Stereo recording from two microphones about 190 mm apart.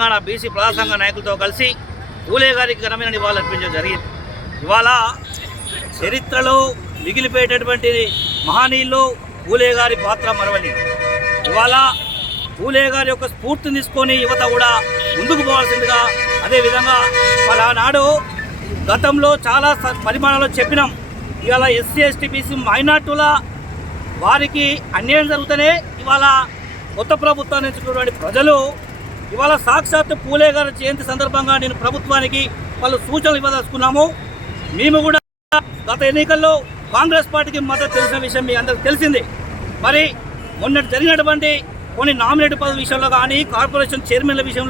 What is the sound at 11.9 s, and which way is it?
Vehicle, 65° right (ahead or behind).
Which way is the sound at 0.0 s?
10° right (ahead or behind).